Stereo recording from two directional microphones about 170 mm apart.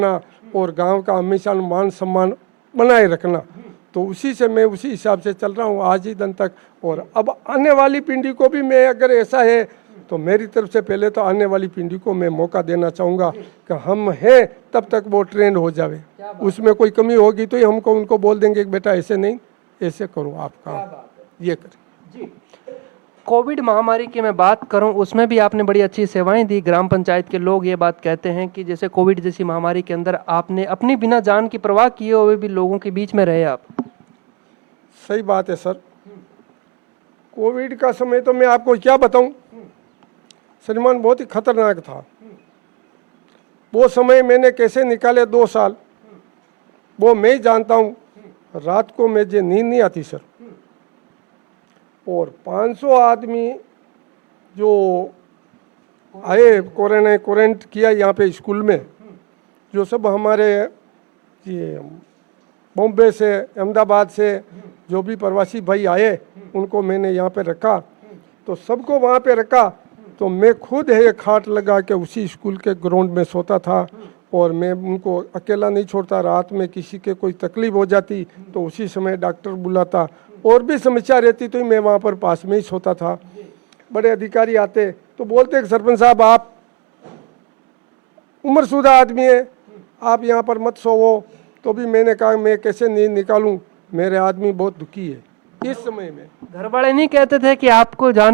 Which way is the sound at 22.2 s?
10° right (ahead or behind).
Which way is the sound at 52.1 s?
30° right (ahead or behind).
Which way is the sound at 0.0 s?
15° right (ahead or behind).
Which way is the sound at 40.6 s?
10° right (ahead or behind).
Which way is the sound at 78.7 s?
10° right (ahead or behind).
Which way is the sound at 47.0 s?
10° right (ahead or behind).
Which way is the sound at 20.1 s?
25° right (ahead or behind).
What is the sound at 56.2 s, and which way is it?
A man's voice, 10° right (ahead or behind).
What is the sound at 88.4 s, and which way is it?
A man's voice, 10° right (ahead or behind).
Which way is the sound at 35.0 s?
10° right (ahead or behind).